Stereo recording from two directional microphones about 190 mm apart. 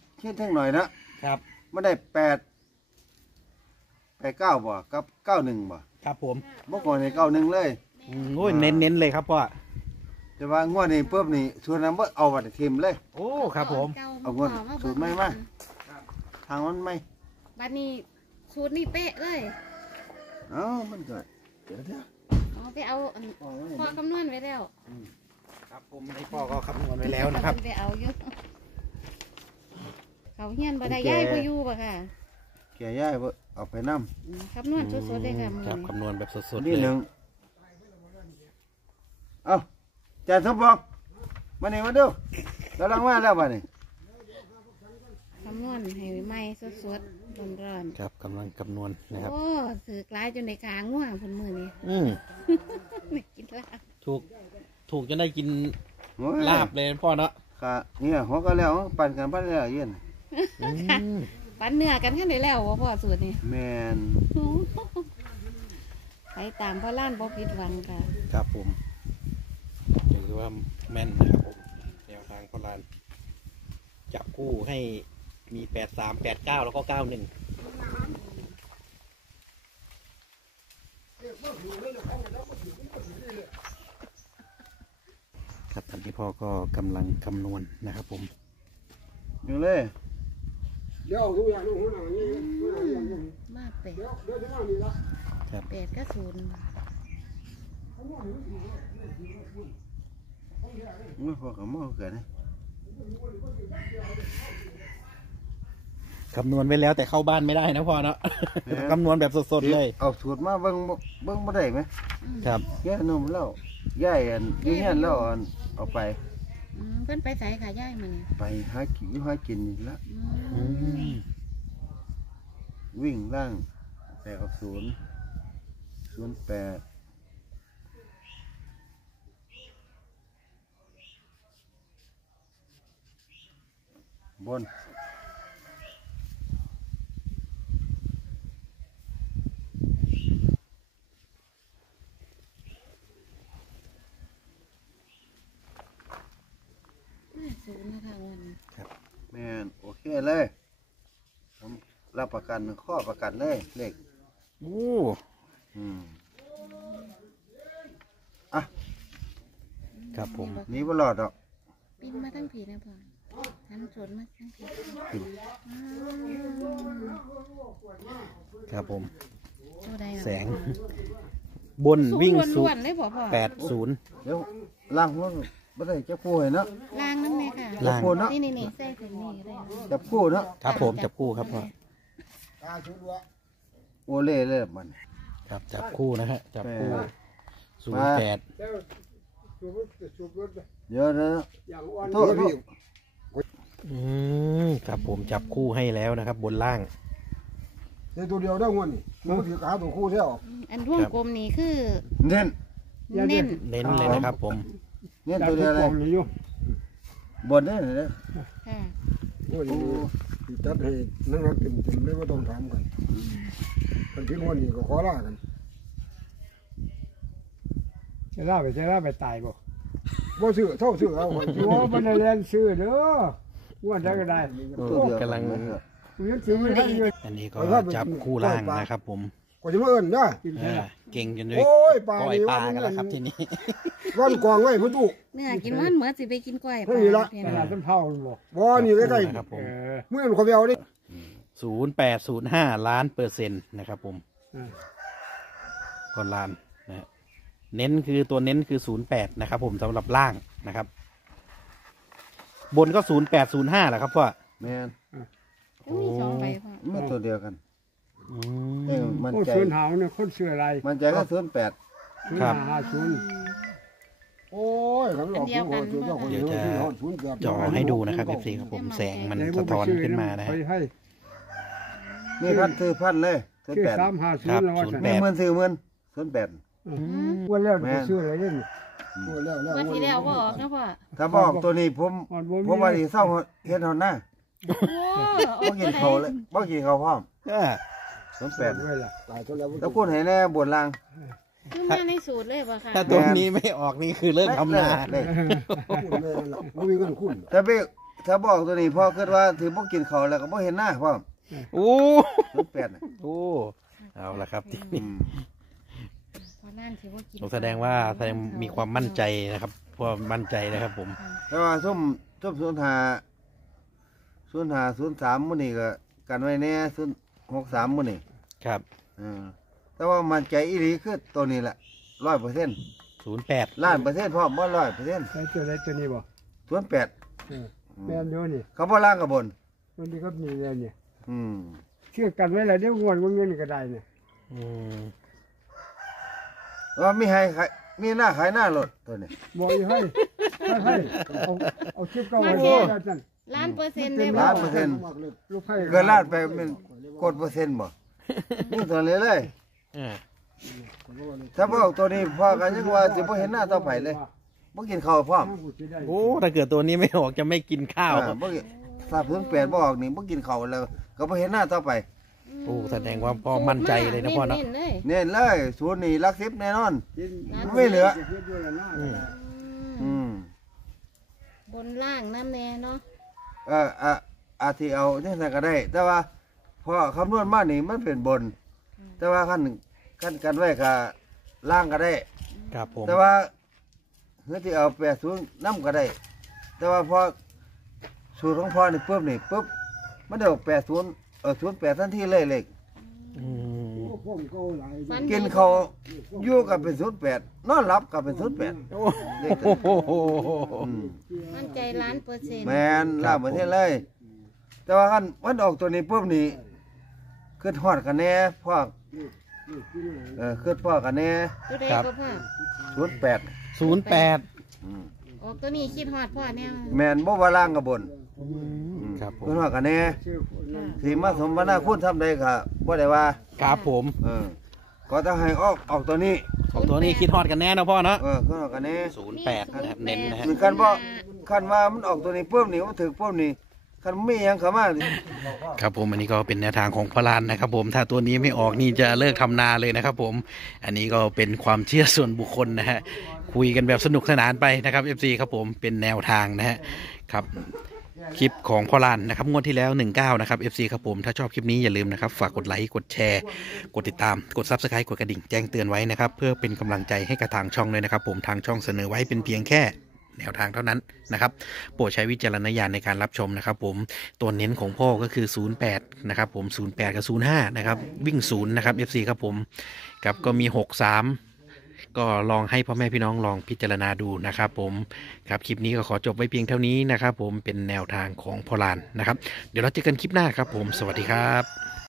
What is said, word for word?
เช่นทั้งหน่อยนะครับไม่ได้แปดแปดเก้าบ่กับเก้าหนึ่งบ่ครับผมเมื่อก่อนในเก้าหนึ่งเลยโอ้ยเน้นเน้นเลยครับพ่อแต่ว่างวดนี้เพิ่มนี่ส่วนนั้นว่าเอาบัตรทีมเลยโอ้ครับผมเอางวดสูตรไม่มาทางมันไม่บัตรนี้สูตรนี่เป๊ะเลยเอ้ามันเกิดเดี๋ยวเดี๋ยวเอาไปเอาพ่อคำนวณไว้แล้วครับผมให้พ่อก็คำนวณไว้แล้วนะครับไปเอาเยอะเขาเฮียนบัตรย่ายพยูป่ะค่ะแก่ย่ายเอาไปน้ำคำนวณสดๆได้ค่ะครับคำนวณแบบสดๆนี่หนึ่งเอาจ่ายสมปองมาหนิมาดูกำลังมาแล้วมาหนิคำนวณให้ไหมสดๆร้อนๆครับกำลังคำนวณนะครับโอ้ถือกลายจนในกลางง่วงคนมือนี่อืมไม่กินลาบถูกถูกจะได้กินลาบเลยพ่อเนาะค่ะเนี่ยหัวก็แล้วปั่นกันปั่นแล้วเย็นปั่นเนื้อกันแค่ไหนแล้วพ่อสูตรนี่แมนไปตามพ่อล้านพ่อผิดหวังค่ะครับผมถือว่าแม่นนะครับผมแนวทางพ่อล้านจับคู่ให้มีแปดสามแปดเก้าแล้วก็เก้าหนึ่งครับตอนนี้พ่อก็กำลังคำนวณนะครับผมอยู่เลยเดี๋ยวดูอย่างนู้นหน่อยนี่มาแปดแปดก็ศูนย์ไม่พอกับหม้อเกิดนะคำนวณไว้แล้วแต่เข้าบ้านไม่ได้นะพ่อเนาะคำนวณแบบสดๆเลยเอาสูตรมาเบิ้งเบิ้งไม่ได้ไหมครับแย่นมแล้วย่ายอันยืนยันแล้วอันเอาไปเพิ่นไปใส่ขาย่ายมาเนี่ยไปหากินหากินนี่ละวิ่งล่างแปดกับศูนย์ศูนย์แปดบนศูนย์นะคะวันนี้ครับแม่นโอเคเลยผมรับประกันข้อประกันเลยเลขโอ้อืมอ่ะครับผมนี้บ่รอดหรอกบินมาทั้งผีนะพ่อทั้งสวนมาทั้งผีครับผมแสงบนวิ่งสูงแปดศูนย์เดี๋ยวล่างหัวไม่ได้จับคู่เนาะล่างนั่นไงค่ะจับคู่เนาะนี่นี่นี่เส้นถึงนี่ก็ได้จับคู่เนาะครับผมจับคู่ครับพ่อโอเล่เลยมันครับจับคู่นะฮะจับคู่ศูนย์แปดเยอะนะโทษพี่อืมครับผมจับคู่ให้แล้วนะครับบนล่างในตัวเดียวได้หัวนี่มันถือขาตัวคู่เท่าอันร่วงกลมนี้คือเน้นเน้นเน้นเลยนะครับผมเน้นตัวเดียวอะไรบนได้เลยค่ะโอ้ยจัดให้นั่งเต็มเต็มเลยว่าต้องทำกันกันที่หัวนี่ก็ขอล่ากันจะล่าไปจะล่าไปตายบ่บ่ซื้อเท่าซื้อเอาโอ้บันไดเรียนซื้อเด้อว่าได้ก็ได้กำลังอันนี้ก็จับคู่ล่างนะครับผมก็จะมาเอิญนะเก่งจนด้วยปล่อยปลากันแล้วครับทีนี้ก้อนกองไว้พุทธุเนี่ยกินมันเหมือนสิไปกินกล้วยไม่มีละขนาดต้นเผาบ่บ่นี่ใกล้ๆครับผมเมื่อเขาไปเอาดิศูนย์แปดศูนย์ห้าล้านเปอร์เซ็นต์นะครับผมก่อนล้านนะเน้นคือตัวเน้นคือศูนย์แปดนะครับผมสำหรับล่างนะครับบนก็ศูนย์แปดศูนย์ห้าแหละครับพ่อแมนก็มีสองใบพ่อไม่ตัวเดียวกัน เออมันใจศูนย์หาวเนี่ยคนชื่ออะไรมันใจก็ศูนย์แปดศูนย์ห้าศูนย์โอ้ยทั้งหลอกทุกคนเดี๋ยวจะจ่อให้ดูนะครับเอฟซีครับผมแสงมันสะท้อนขึ้นมานะฮะนี่พันซื้อพันเลยศูนย์แปดครับศูนย์แปดเมื่อซื้อเมื่อศูนย์แปดวันแล้วซื้ออะไรเนี่ยวันที่แล้วก็ออกนะพ่อถ้าบอกตัวนี้ผมผมวันที่เศร้าเฮ็ดหอนหน้าบ่กินเขาเลยบ่กินเขาพร้อมศูนย์แปดแล้วคุณเห็นแน่บนรางคือมาในสูตรเลยป่ะคะถ้าตัวนี้ไม่ออกนี่คือเลิกทำนาเลยถ้าไปถ้าบอกตัวนี้พ่อคิดว่าถือพวกกินเขาแล้วก็บ่เห็นหน้าพ่อโอ้ศูนย์แปดโอ้เอาละครับทีนี้แสดงว่าแสดงมีความมั่นใจนะครับความมั่นใจนะครับผมแต่ว่าส้มส้มศูนย์หาศูนย์หาศูนย์สามมื้อนี้ก็กันไว้แน่ศูนย์หกสามมื้อนี้ครับอืมแต่ว่ามันใจอีหลีคือตัวนี้แหละร้อยเปอร์เซ็นต์ศูนย์แปดล้านเปอร์เซ็นต์พร้อมว่าร้อยเปอร์เซ็นต์ใช่ตัวไหนตัวนี้บ่ศูนย์แปดแม่นอยู่นี่เขาบ่ล่างกับบนมันนี่ก็มีแล้วเนี่ยอืมเชื่อกันไว้แล้วเดี๋ยวงวดงวดเงินก็ได้เนี่ยอืมว่ามีให้ขายมีหน้าขายหน้ารถตัวนี้บ่ให้ให้ให้เอาเอาชิปเก่าไว้นั่นล้านเปอร์เซ็นต์ได้บ่ล้านเปอร์เซ็นต์เกินล้านไปเป็นกดเปอร์เซ็นต์บ่นี่ตัวนี้เลยถ้าพวกตัวนี้พ่อกันยังว่าจะไม่เห็นหน้าต่อไปเลยไม่กินข้าวพ่อโอ้ถ้าเกิดตัวนี้ไม่ออกจะไม่กินข้าวไม่ถ้าเพิ่งเปลี่ยนบ่ออกนี่ไม่กินข้าวแล้วก็ไม่เห็นหน้าต่อไปโอ้แสดงว่าพ่อมั่นใจเลยนะพ่อเนาะเน้นเลยศูนย์นี่รักซิปแน่นอนไม่เหลือบนล่างน้ำแน่เนาะเอออ่ะอาทีเอาเนี่ยก็ได้แต่ว่าพอคำนวณมานี่มันเป็นบนแต่ว่าขั้นขั้นกันไว้กับล่างก็ได้ครับผมแต่ว่าเฮ้ยที่เอาแปดศูนย์น้ำก็ได้แต่ว่าพอสูตรของพ่อนี่ปุ๊บนี่ปุ๊บมันเดี๋ยวแปดศูนย์เออศูนย์แปดทันทีเลยเล็กกินเขาอยู่กับเป็นศูนย์แปดนอนหลับกับเป็นศูนย์แปดมันใจล้านเปอร์เซ็นต์แมนล้านเปอร์เซ็นต์เลยแต่ว่าขั้นมันออกตัวนี้ปุ๊บนี่ขึ้นหอดกันแน่พ่อเออขึ้นพ่อกันแน่ครับศูนย์แปดศูนย์แปดออกตัวนี้คิดหอดพ่อแน่แมนบ่ว่าล่างกับบนครับขึ้นหอดกันแน่สีมาสมบัติคุณทำได้ค่ะบ่ได้ว่าครับผมเออก็ต้องให้ออกออกตัวนี้ออกตัวนี้คิดหอดกันแน่นะพ่อเนาะเออขึ้นหอดกันแน่ศูนย์แปดเน้นนะฮะคันว่าคันว่ามันออกตัวนี้ปุ๊บนี่มันถึงปุ๊บนี่คันไม่ยังเขามากครับผมอันนี้ก็เป็นแนวทางของพลานนะครับผมถ้าตัวนี้ไม่ออกนี่จะเลิกทำนาเลยนะครับผมอันนี้ก็เป็นความเชื่อส่วนบุคคลนะฮะคุยกันแบบสนุกสนานไปนะครับ เอฟ ซี ครับผมเป็นแนวทางนะฮะครับคลิปของพลานนะครับงวดที่แล้วหนึ่งเก้านะครับ เอฟ ซี ครับผมถ้าชอบคลิปนี้อย่าลืมนะครับฝากกดไลค์กดแชร์กดติดตามกด ซับสไครบ์ กดกระดิ่งแจ้งเตือนไว้นะครับเพื่อเป็นกำลังใจให้กับทางช่องเลยนะครับผมทางช่องเสนอไว้เป็นเพียงแค่แนวทางเท่านั้นนะครับโปรดใช้วิจารณญาณในการรับชมนะครับผมตัวเน้นของพ่อก็คือศูนย์แปดนะครับผมศูนย์แปดกับศูนย์ห้านะครับวิ่งศูนย์นะครับ เอฟ ซี ครับผมกับก็มีหกสามก็ลองให้พ่อแม่พี่น้องลองพิจารณาดูนะครับผมครับคลิปนี้ก็ขอจบไว้เพียงเท่านี้นะครับผมเป็นแนวทางของพลานนะครับเดี๋ยวเราเจอกันคลิปหน้าครับผมสวัสดีครับ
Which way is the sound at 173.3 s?
15° right (ahead or behind).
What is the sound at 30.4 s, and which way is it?
Speech, 40° left (ahead or behind).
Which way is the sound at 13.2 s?
10° right (ahead or behind).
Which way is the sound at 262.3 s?
50° right (ahead or behind).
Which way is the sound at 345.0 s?
40° right (ahead or behind).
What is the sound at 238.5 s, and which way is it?
Speech, 15° right (ahead or behind).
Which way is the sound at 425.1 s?
5° right (ahead or behind).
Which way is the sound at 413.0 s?
5° right (ahead or behind).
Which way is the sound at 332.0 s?
45° right (ahead or behind).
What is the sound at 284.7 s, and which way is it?
Speech, 10° right (ahead or behind).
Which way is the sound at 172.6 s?
65° left (ahead or behind).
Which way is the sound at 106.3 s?
15° right (ahead or behind).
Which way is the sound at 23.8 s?
65° left (ahead or behind).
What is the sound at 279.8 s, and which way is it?
A child's voice, 70° left (ahead or behind).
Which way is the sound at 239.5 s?
50° right (ahead or behind).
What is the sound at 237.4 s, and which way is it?
Speech, 50° right (ahead or behind).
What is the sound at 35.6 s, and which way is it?
Speech, 25° right (ahead or behind).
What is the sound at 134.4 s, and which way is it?
Speech, 5° left (ahead or behind).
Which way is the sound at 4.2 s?
Centre (ahead or behind).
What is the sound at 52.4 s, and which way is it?
Speech, 40° left (ahead or behind).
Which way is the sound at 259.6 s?
50° right (ahead or behind).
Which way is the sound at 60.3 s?
40° left (ahead or behind).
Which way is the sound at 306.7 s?
65° left (ahead or behind).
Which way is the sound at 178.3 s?
70° left (ahead or behind).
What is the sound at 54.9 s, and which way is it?
Speech, 25° right (ahead or behind).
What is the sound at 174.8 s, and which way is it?
Speech, 25° left (ahead or behind).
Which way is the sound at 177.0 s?
65° left (ahead or behind).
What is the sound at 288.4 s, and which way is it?
Speech, 15° left (ahead or behind).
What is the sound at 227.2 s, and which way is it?
Speech, 5° right (ahead or behind).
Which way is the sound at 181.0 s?
20° right (ahead or behind).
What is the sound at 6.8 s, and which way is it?
Speech, centre (ahead or behind).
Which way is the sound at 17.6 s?
60° left (ahead or behind).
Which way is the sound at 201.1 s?
60° left (ahead or behind).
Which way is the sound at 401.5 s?
60° left (ahead or behind).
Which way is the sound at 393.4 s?
10° right (ahead or behind).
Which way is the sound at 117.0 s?
70° left (ahead or behind).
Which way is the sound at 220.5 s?
10° right (ahead or behind).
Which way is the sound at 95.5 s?
25° right (ahead or behind).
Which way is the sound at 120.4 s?
20° right (ahead or behind).